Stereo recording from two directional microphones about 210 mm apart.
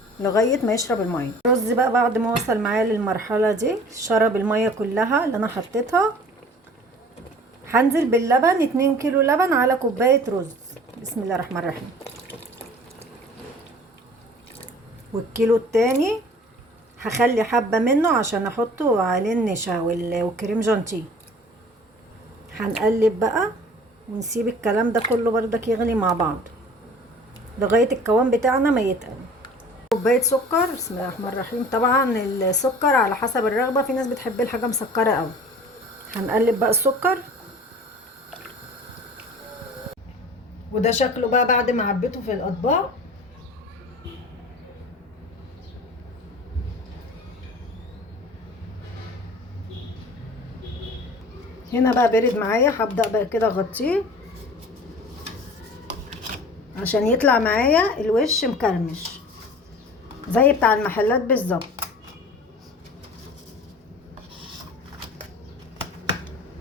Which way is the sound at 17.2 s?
10° right (ahead or behind).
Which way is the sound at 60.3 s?
5° left (ahead or behind).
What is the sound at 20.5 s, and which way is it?
A woman's voice, 15° right (ahead or behind).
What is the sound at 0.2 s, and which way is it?
Speech, 15° left (ahead or behind).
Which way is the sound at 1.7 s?
10° right (ahead or behind).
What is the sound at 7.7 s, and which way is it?
A woman's voice, 10° right (ahead or behind).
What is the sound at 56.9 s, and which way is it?
Speech, 5° left (ahead or behind).